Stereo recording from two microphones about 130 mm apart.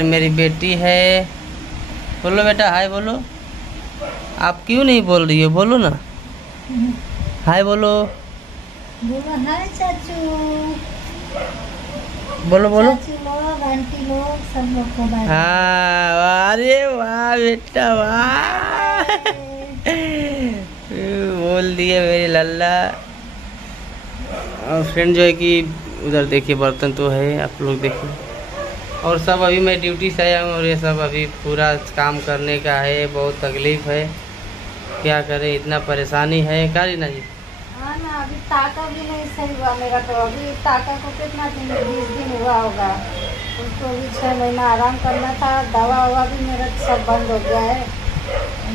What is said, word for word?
मेरी बेटी है। बोलो बेटा हाय बोलो। आप क्यों नहीं बोल रही हो? बोलो ना हाय बोलो। बोलो हाय चाचू। बोलो बोलो लोग आंटी लोग सब लोग को बाय। हाँ अरे वाह बेटा वाह बोल दिए मेरी लल्ला। और फ्रेंड जो है कि उधर देखिए बर्तन तो है, आप लोग देखिए। और सब अभी मैं ड्यूटी से आया हूँ और ये सब अभी पूरा काम करने का है। बहुत तकलीफ़ है, क्या करें, इतना परेशानी है। कारीना जी हाँ ना, अभी टाका भी नहीं सही हुआ मेरा। तो अभी टाका को कितना दिन बीस दिन हुआ होगा, उसको भी छः महीना आराम करना था। दवा ववा भी मेरा सब बंद हो गया है।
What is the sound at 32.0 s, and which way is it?
Speech, 5° left (ahead or behind).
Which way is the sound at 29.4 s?
10° left (ahead or behind).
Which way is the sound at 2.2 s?
Centre (ahead or behind).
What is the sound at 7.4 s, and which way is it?
Speech, 20° right (ahead or behind).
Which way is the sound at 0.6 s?
15° left (ahead or behind).